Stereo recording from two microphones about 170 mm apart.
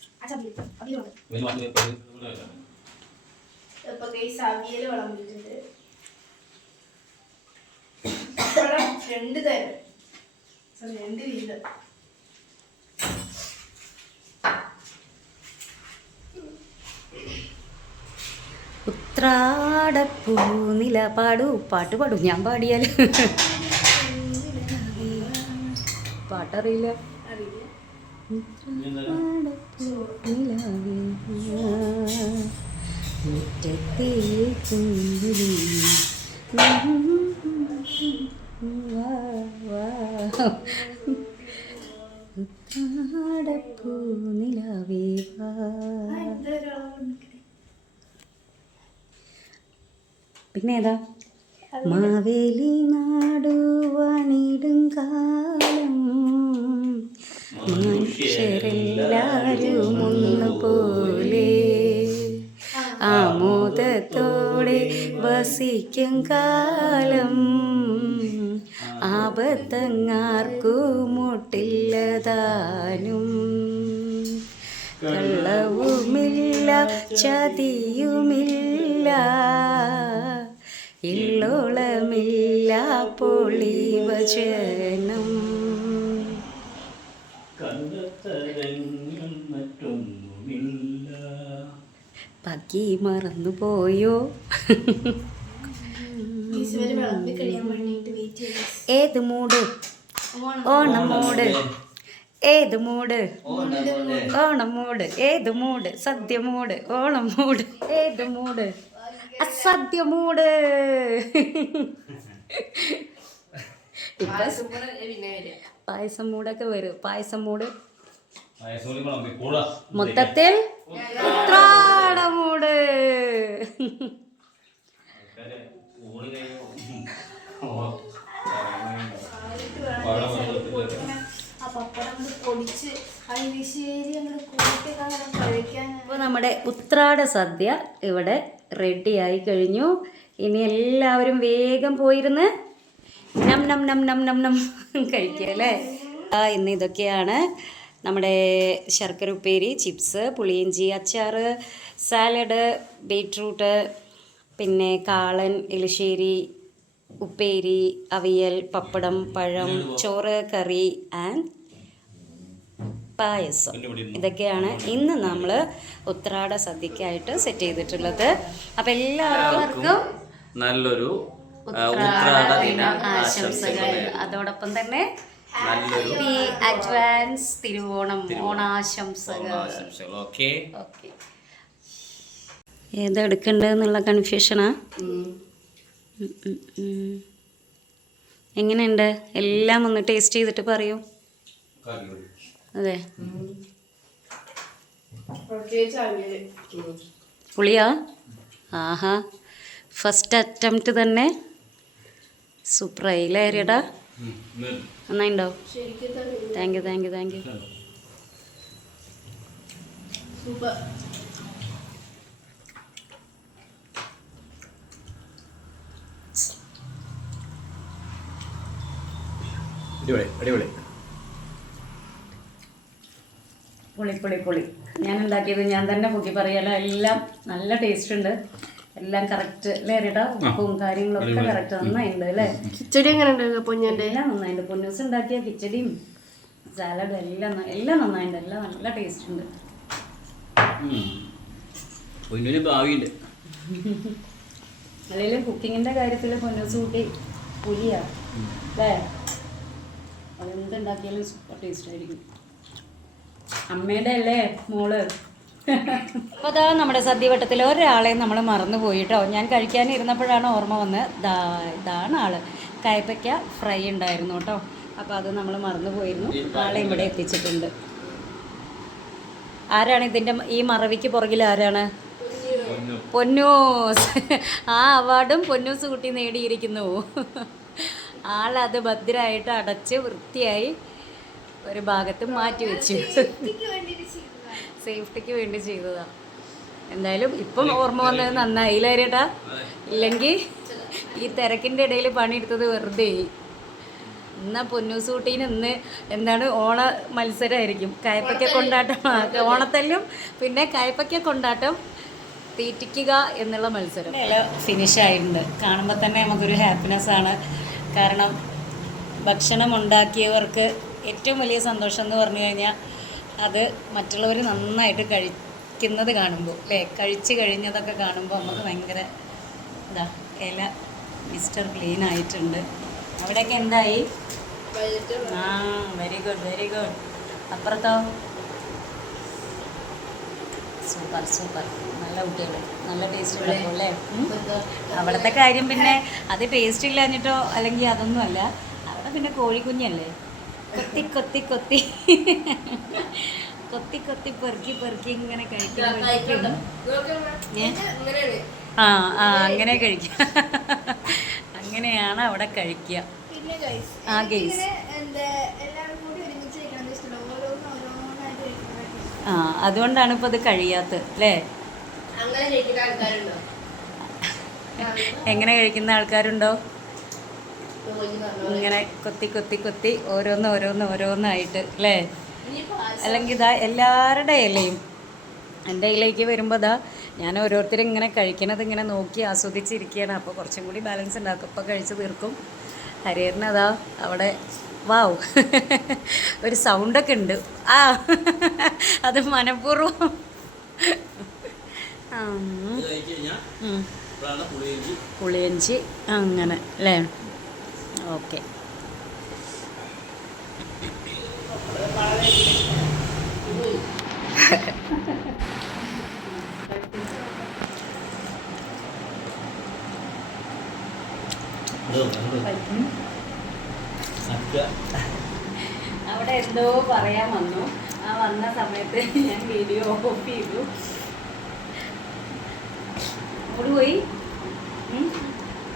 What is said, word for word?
അച്ഛാ അതിലുണ്ട് ഇപ്പൊ ഗൈസ് അവിയൽ വിളമ്പിട്ടുണ്ട്. രണ്ട് തരം സോറി രണ്ട് വീട് ഉത്രാടപ്പൂ നില പാടൂ പാട്ട് പാടൂ ഞാൻ പാടിയാൽ പാട്ടറിയില്ല. ഉത്രാടപ്പൂ നിലവേ പിന്നെ ഏതാ മാവേലി നാടുവാണിടും കാലം മനുഷ്യരെല്ലാരും ഒന്നുപോലെ ആമോദത്തോടെ വസിക്കും കാലം ആപത്തങ്ങാർക്കും മുട്ടില്ലതാനും കള്ളവുമില്ല ചതിയുമില്ല ഇള്ളോളമില്ല പൊളിവചനം ബാക്കി മറന്നു പോയോ? ഏത് മൂട് ഓണം മൂട് ഏത് മൂട് ഓണം മൂട് ഏത് മൂട് സദ്യ മൂട് ഓണം മൂട് ഏത് മൂട് അസദ്യ മൂട്. പായസം മൂടൊക്കെ വരും. പായസം മൂട് മൊത്തത്തിൽ ഉത്രാട മൂട്. അപ്പോൾ നമ്മുടെ ഉത്രാട സദ്യ ഇവിടെ റെഡി ആയി കഴിഞ്ഞു. ഇനി എല്ലാവരും വേഗം പോയിരുന്ന് നം നം നം നം നം നം കഴിക്കുക അല്ലേ. ഇന്ന് ഇതൊക്കെയാണ് നമ്മുടെ ശർക്കര ഉപ്പേരി, ചിപ്സ്, പുളിയിഞ്ചി അച്ചാർ, സാലഡ്, ബീറ്റ്റൂട്ട്, പിന്നെ കാളൻ, എലിശ്ശേരി, ഉപ്പേരി, അവിയൽ, പപ്പടം, പഴം, ചോറ്, കറി ആൻഡ് പായസം. ഇതൊക്കെയാണ് ഇന്ന് നമ്മൾ ഉത്രാട സദ്യക്കായിട്ട് സെറ്റ് ചെയ്തിട്ടുള്ളത്. അപ്പം എല്ലാവർക്കും നല്ലൊരു ഉത്രാട ദിന ആശംസകൾ. അതോടൊപ്പം തന്നെ ഹാപ്പി അഡ്വാൻസ് തിരുവോണം ഓണാശംസകൾ. ഓക്കെ ഓക്കെ ഏതാ എടുക്കേണ്ടതെന്നുള്ള കൺഫ്യൂഷനാ. എങ്ങനെയുണ്ട് എല്ലാം ഒന്ന് ടേസ്റ്റ് ചെയ്തിട്ട് പറയൂ. അതെ പുളിയാ? ആഹാ ഫസ്റ്റ് അറ്റംപ്റ്റ് തന്നെ സൂപ്പറായി അല്ലേ ഹരിയടാ? നന്നായിണ്ടോ? Thank you thank you thank you. അടിപൊളി അടിപൊളി പൊളി പൊളി പൊളി. ഞാൻ ഉണ്ടാക്കിയത് ഞാൻ തന്നെ പൊക്കി പറയാലോ, എല്ലാം നല്ല ടേസ്റ്റ് ഉണ്ട്, എല്ലാം കറക്റ്റ് അല്ലേ റേട്ടാ? ഉപ്പും കാര്യങ്ങളൊക്കെ കറക്റ്റ് നന്നായിട്ടുണ്ട് അല്ലേ? കിച്ചടി എങ്ങനെ പൊന്നിന്റെ? എല്ലാം നന്നായിട്ടുണ്ട്. പൊന്നൂസ് ഉണ്ടാക്കിയ കിച്ചടിയും സാലഡും എല്ലാം എല്ലാം നന്നായിട്ടുണ്ട്, എല്ലാം നല്ല ടേസ്റ്റ് ഉണ്ട്. അല്ലെങ്കിലും കുക്കിങ്ങിന്റെ കാര്യത്തിൽ പൊന്നൂസ് കൂട്ടി പുലിയാ അല്ലേ? അതെന്തുണ്ടാക്കിയാലും സൂപ്പർ ടേസ്റ്റ് ആയിരിക്കും. അമ്മയുടെ അല്ലേ മോള്? അപ്പോൾ അതാ നമ്മുടെ സദ്യവട്ടത്തിൽ ഒരാളെ നമ്മൾ മറന്നു പോയിട്ടോ. ഞാൻ കഴിക്കാനിരുന്നപ്പോഴാണ് ഓർമ്മ വന്നത്, ദാ ഇതാണ് ആള്. കയ്പയ്ക്ക ഫ്രൈ ഉണ്ടായിരുന്നു കേട്ടോ, അപ്പോൾ അത് നമ്മൾ മറന്നു പോയിരുന്നു. ആളെ ഇവിടെ എത്തിച്ചിട്ടുണ്ട്. ആരാണ് ഇതിൻ്റെ ഈ മറവിക്ക് പുറകിൽ? ആരാണ്? പൊന്നൂസ്. ആ അവാർഡും പൊന്നൂസ് കുട്ടി നേടിയിരിക്കുന്നു. ആളത് ഭദ്രമായിട്ട് അടച്ച് വൃത്തിയായി ഒരു ഭാഗത്ത് മാറ്റി വെച്ചു, സേഫ്റ്റിക്ക് വേണ്ടി ചെയ്തതാണ്. എന്തായാലും ഇപ്പം ഓർമ്മ വന്നത് നന്നായി ഇല്ലേട്ടാ, ഇല്ലെങ്കിൽ ഈ തിരക്കിൻ്റെ ഇടയിൽ പണിയെടുത്തത് വെറുതെ. എന്നാൽ പൊന്നൂസ് കുട്ടീന് ഇന്ന് എന്താണ് ഓണ മത്സരമായിരിക്കും, കയ്പയ്ക്ക കൊണ്ടാട്ടം, ഓണത്തല്ലും പിന്നെ കയ്പയ്ക്ക കൊണ്ടാട്ടം തീറ്റിക്കുക എന്നുള്ള മത്സരം. ഫിനിഷ് ആയിട്ടുണ്ട്. കാണുമ്പോൾ തന്നെ നമുക്കൊരു ഹാപ്പിനെസ് ആണ്. കാരണം ഭക്ഷണം ഉണ്ടാക്കിയവർക്ക് ഏറ്റവും വലിയ സന്തോഷം എന്ന് പറഞ്ഞു കഴിഞ്ഞാൽ അത് മറ്റുള്ളവർ നന്നായിട്ട് കഴിക്കുന്നത് കാണുമ്പോൾ അല്ലേ, കഴിച്ച് കഴിഞ്ഞതൊക്കെ കാണുമ്പോൾ നമുക്ക് ഭയങ്കര ഇതാ. ഇല മിസ്റ്റർ ക്ലീൻ ആയിട്ടുണ്ട്. അവിടെയൊക്കെ എന്തായി? ആ very good very good. അപ്പുറത്തോ? Super super. നല്ല കുട്ടികൾ, നല്ല ടേസ്റ്റ് ഉള്ളപ്പോൾ അല്ലേ? അവിടുത്തെ കാര്യം പിന്നെ അത് ടേസ്റ്റ് ഇല്ലാഞ്ഞിട്ടോ അല്ലെങ്കിൽ അതൊന്നും അല്ല, അവിടെ പിന്നെ കോഴിക്കുഞ്ഞല്ലേ, കൊത്തി കൊത്തി കൊത്തി കൊത്തി കൊത്തി പെറുക്കി പെറുക്കി ഇങ്ങനെ കഴിക്കുമ്പോഴേക്കും ആ ആ അങ്ങനെ കഴിക്കുക. അങ്ങനെയാണ് അവിടെ കഴിക്കുക. ആ ഗെയ്സ് ആ അതുകൊണ്ടാണ് ഇപ്പോൾ അത് കഴിയാത്തത് അല്ലേ? എങ്ങനെ കഴിക്കുന്ന ആൾക്കാരുണ്ടോ? ഇങ്ങനെ കൊത്തി കൊത്തി കൊത്തി ഓരോന്ന് ഓരോന്ന് ഓരോന്നായിട്ട് അല്ലേ? അല്ലെങ്കിൽ ഇതാ എല്ലാവരുടെ ഇലയും എൻ്റെ ഇലയിലേക്ക് വരുമ്പോൾ ഇതാ ഞാൻ ഓരോരുത്തരും ഇങ്ങനെ കഴിക്കണത് ഇങ്ങനെ നോക്കി ആസ്വദിച്ചിരിക്കുകയാണ്. അപ്പോൾ കുറച്ചും കൂടി ബാലൻസ് ഉണ്ടാക്കും. ഇപ്പോൾ കഴിച്ച് തീർക്കും. ഹരിയറിന് അതാ അവിടെ വാവ് ഒരു സൗണ്ടൊക്കെ ഉണ്ട്. ആ അത് മനഃപൂർവ്വം. പുളിയഞ്ചി അങ്ങനെ അല്ലേ? ഓക്കെ. അവിടെ എന്തോ പറയാൻ വന്നു. ആ വന്ന സമയത്ത് ഞാൻ വീഡിയോ ഓഫ് ചെയ്തു. അവിടെ പോയി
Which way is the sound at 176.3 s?
Centre (ahead or behind).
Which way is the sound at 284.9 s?
5° right (ahead or behind).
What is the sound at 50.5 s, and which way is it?
Speech, 15° right (ahead or behind).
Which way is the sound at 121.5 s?
20° right (ahead or behind).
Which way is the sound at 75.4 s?
15° right (ahead or behind).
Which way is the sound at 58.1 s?
10° right (ahead or behind).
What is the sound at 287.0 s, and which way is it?
A woman's voice, centre (ahead or behind).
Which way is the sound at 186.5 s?
5° right (ahead or behind).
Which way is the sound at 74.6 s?
10° right (ahead or behind).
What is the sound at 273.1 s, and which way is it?
Speech, 5° right (ahead or behind).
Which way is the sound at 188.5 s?
Centre (ahead or behind).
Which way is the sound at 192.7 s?
Centre (ahead or behind).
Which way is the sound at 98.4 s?
10° right (ahead or behind).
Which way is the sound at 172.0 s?
15° right (ahead or behind).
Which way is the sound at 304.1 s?
40° left (ahead or behind).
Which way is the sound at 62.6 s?
10° right (ahead or behind).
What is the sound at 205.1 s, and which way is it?
Speech, centre (ahead or behind).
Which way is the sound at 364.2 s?
5° right (ahead or behind).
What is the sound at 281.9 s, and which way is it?
Speech, 5° right (ahead or behind).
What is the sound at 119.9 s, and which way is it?
Speech, 20° right (ahead or behind).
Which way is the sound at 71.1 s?
20° right (ahead or behind).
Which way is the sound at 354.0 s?
10° right (ahead or behind).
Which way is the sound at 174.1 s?
Centre (ahead or behind).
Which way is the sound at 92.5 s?
10° right (ahead or behind).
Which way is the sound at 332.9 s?
25° left (ahead or behind).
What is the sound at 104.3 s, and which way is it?
Speech, 10° right (ahead or behind).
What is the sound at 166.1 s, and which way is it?
A woman's voice, 5° right (ahead or behind).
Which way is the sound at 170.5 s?
15° left (ahead or behind).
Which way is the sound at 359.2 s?
15° right (ahead or behind).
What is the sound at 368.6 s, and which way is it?
A woman's voice, 15° left (ahead or behind).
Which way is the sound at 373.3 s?
10° left (ahead or behind).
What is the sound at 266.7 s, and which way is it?
Speech, centre (ahead or behind).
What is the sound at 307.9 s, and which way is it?
A woman's voice, 50° left (ahead or behind).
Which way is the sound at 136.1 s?
10° right (ahead or behind).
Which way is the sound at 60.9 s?
15° right (ahead or behind).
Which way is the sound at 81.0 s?
15° right (ahead or behind).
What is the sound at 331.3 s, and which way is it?
A woman's voice, 20° left (ahead or behind).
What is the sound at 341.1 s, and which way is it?
A woman's voice, 25° right (ahead or behind).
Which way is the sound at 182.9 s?
5° left (ahead or behind).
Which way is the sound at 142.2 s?
10° right (ahead or behind).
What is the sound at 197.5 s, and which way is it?
A woman's voice, centre (ahead or behind).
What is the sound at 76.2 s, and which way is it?
Female singing, 15° right (ahead or behind).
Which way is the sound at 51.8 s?
20° right (ahead or behind).